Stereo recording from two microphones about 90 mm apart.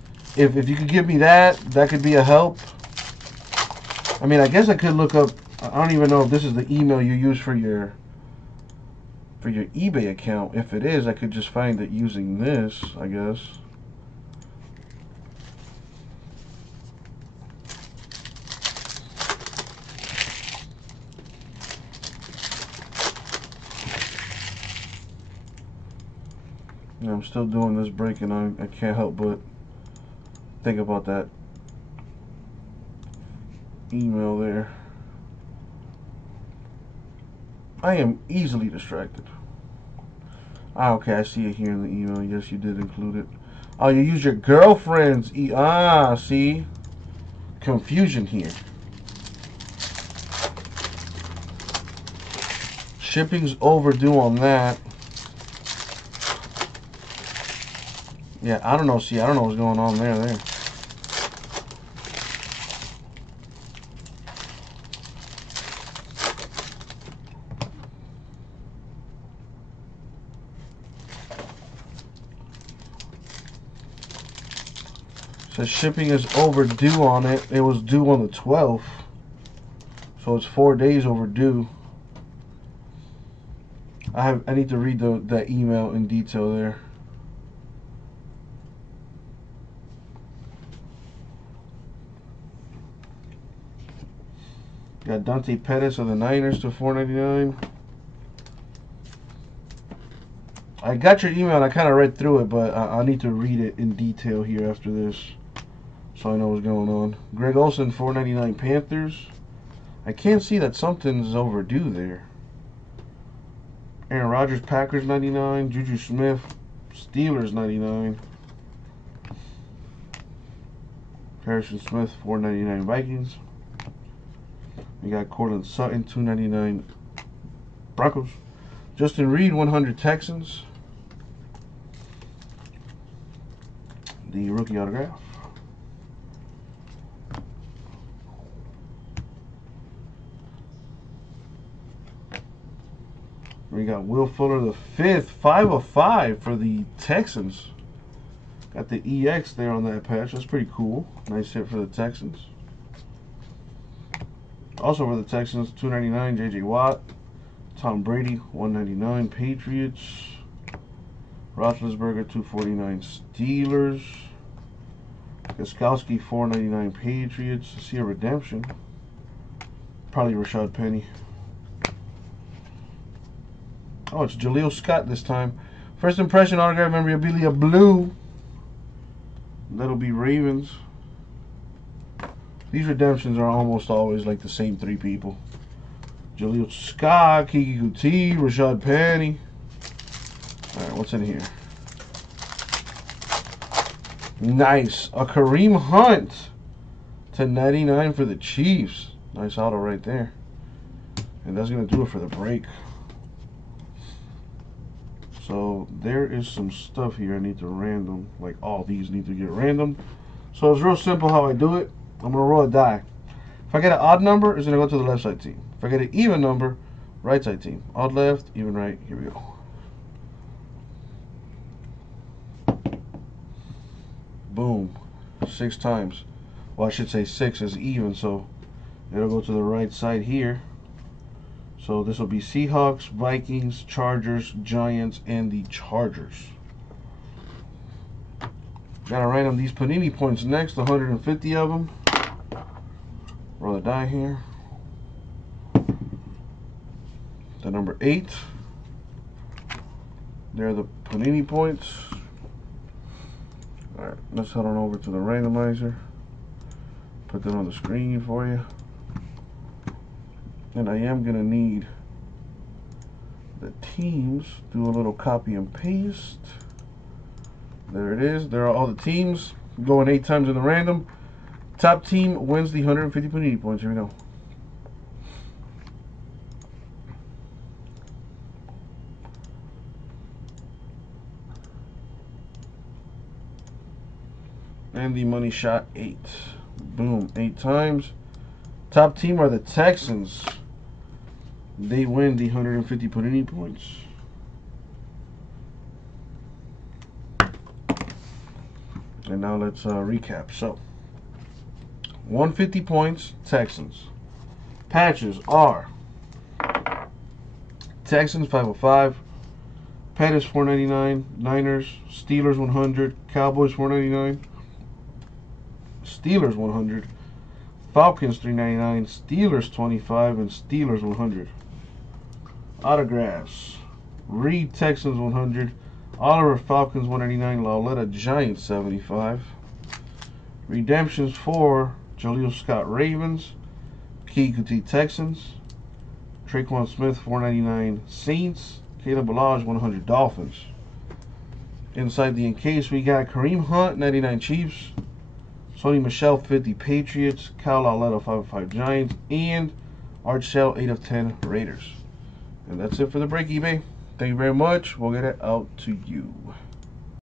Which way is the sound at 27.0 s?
20° right (ahead or behind).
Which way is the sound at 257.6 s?
15° right (ahead or behind).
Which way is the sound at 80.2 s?
15° right (ahead or behind).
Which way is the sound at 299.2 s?
15° right (ahead or behind).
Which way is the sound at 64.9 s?
Centre (ahead or behind).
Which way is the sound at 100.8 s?
10° right (ahead or behind).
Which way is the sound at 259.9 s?
Centre (ahead or behind).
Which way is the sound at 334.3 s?
10° right (ahead or behind).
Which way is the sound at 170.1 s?
5° right (ahead or behind).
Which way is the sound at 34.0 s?
20° right (ahead or behind).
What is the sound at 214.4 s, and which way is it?
Speech, 5° right (ahead or behind).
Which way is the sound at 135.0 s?
5° right (ahead or behind).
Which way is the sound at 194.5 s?
10° right (ahead or behind).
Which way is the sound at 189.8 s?
5° left (ahead or behind).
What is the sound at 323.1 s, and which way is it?
Speech, 5° right (ahead or behind).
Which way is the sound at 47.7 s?
10° right (ahead or behind).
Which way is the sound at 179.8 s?
5° right (ahead or behind).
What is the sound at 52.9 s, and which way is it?
Speech, 10° right (ahead or behind).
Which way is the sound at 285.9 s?
20° right (ahead or behind).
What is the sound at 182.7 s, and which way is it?
Speech, 10° right (ahead or behind).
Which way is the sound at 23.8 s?
5° left (ahead or behind).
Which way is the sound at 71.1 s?
Centre (ahead or behind).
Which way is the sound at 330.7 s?
10° right (ahead or behind).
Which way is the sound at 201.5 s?
10° right (ahead or behind).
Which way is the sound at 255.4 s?
5° right (ahead or behind).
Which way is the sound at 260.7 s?
20° right (ahead or behind).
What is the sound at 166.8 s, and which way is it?
Speech, 10° right (ahead or behind).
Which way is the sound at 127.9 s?
10° right (ahead or behind).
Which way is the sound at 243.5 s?
10° right (ahead or behind).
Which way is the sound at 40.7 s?
20° right (ahead or behind).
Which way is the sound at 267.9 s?
20° right (ahead or behind).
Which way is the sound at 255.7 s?
15° right (ahead or behind).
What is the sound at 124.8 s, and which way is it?
Speech, 5° right (ahead or behind).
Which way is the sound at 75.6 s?
15° right (ahead or behind).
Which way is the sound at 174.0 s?
5° right (ahead or behind).